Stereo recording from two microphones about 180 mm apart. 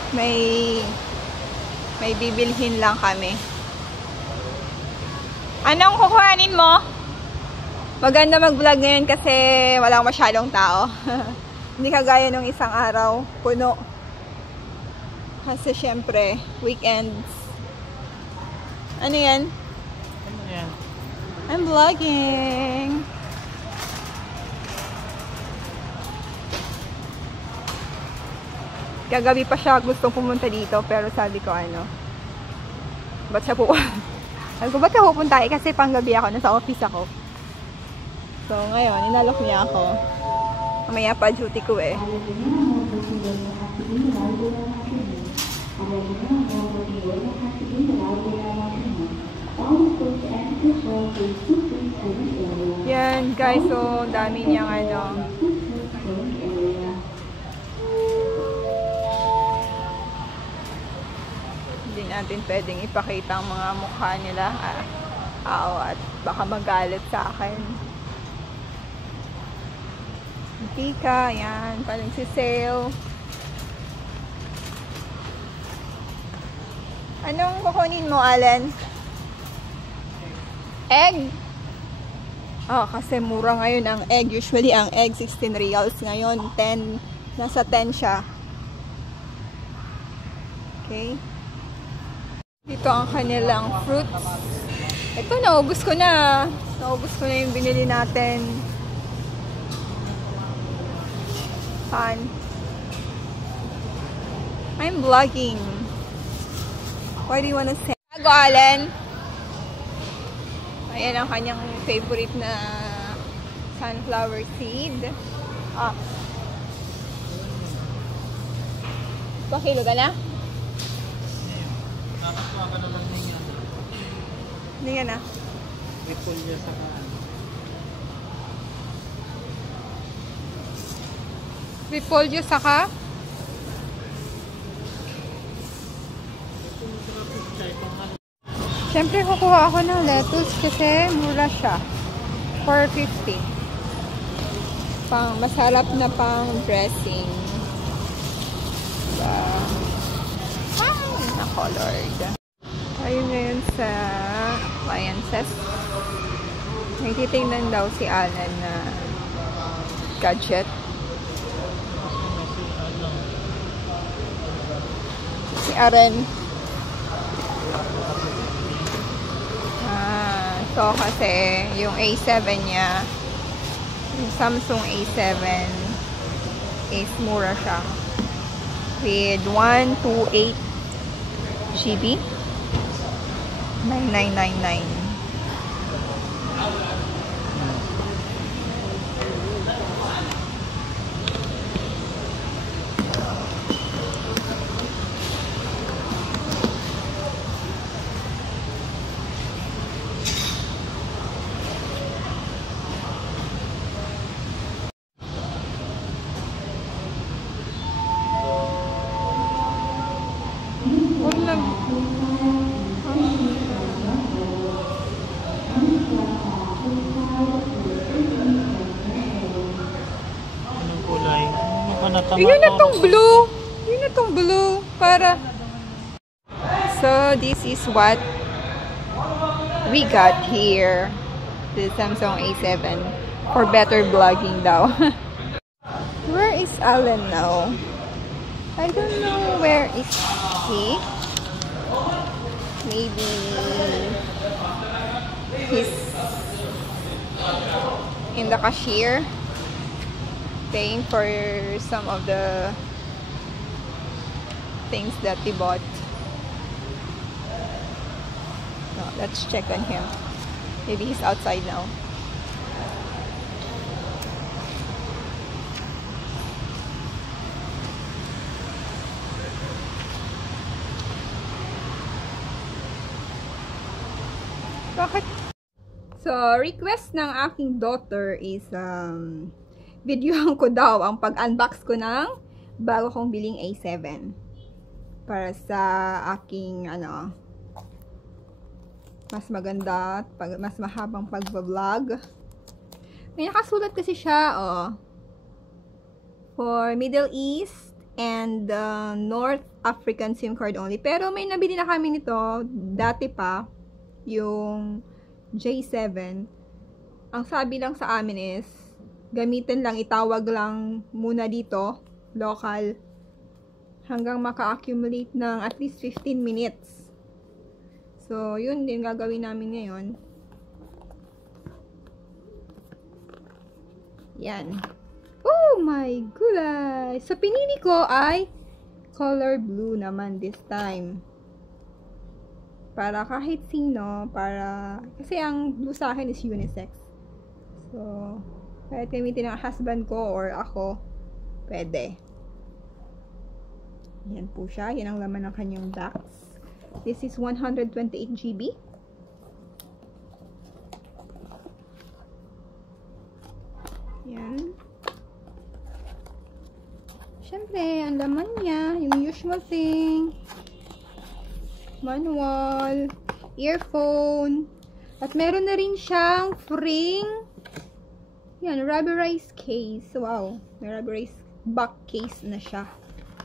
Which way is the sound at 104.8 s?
5° left (ahead or behind).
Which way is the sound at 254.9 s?
Centre (ahead or behind).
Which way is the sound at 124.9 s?
15° right (ahead or behind).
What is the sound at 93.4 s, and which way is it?
A woman's voice, 5° left (ahead or behind).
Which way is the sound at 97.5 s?
10° right (ahead or behind).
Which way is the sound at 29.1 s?
5° right (ahead or behind).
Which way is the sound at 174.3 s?
Centre (ahead or behind).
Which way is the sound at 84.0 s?
30° left (ahead or behind).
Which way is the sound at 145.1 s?
25° left (ahead or behind).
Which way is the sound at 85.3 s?
15° left (ahead or behind).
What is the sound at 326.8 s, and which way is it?
A woman's voice, centre (ahead or behind).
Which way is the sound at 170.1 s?
10° left (ahead or behind).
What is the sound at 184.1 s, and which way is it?
Speech, 5° left (ahead or behind).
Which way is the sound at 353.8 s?
Centre (ahead or behind).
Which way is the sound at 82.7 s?
10° left (ahead or behind).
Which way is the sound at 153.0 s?
Centre (ahead or behind).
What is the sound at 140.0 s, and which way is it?
Speech, 20° left (ahead or behind).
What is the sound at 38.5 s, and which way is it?
Speech, 35° right (ahead or behind).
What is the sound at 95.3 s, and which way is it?
Speech, 5° left (ahead or behind).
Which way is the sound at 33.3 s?
5° right (ahead or behind).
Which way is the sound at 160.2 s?
10° left (ahead or behind).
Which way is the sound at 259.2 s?
10° left (ahead or behind).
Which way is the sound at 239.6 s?
10° left (ahead or behind).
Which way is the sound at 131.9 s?
Centre (ahead or behind).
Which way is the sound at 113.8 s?
10° right (ahead or behind).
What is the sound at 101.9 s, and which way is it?
A woman's voice, 10° right (ahead or behind).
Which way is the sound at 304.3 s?
Centre (ahead or behind).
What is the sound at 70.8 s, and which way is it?
A woman's voice, 15° right (ahead or behind).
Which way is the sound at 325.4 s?
Centre (ahead or behind).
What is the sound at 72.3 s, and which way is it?
Speech, 10° left (ahead or behind).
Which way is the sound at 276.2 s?
Centre (ahead or behind).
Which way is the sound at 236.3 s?
15° left (ahead or behind).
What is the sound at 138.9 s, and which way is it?
Speech, 10° left (ahead or behind).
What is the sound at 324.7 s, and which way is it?
Speech, 10° right (ahead or behind).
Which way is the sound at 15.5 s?
30° left (ahead or behind).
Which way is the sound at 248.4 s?
10° left (ahead or behind).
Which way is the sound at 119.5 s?
35° right (ahead or behind).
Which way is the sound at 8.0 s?
10° left (ahead or behind).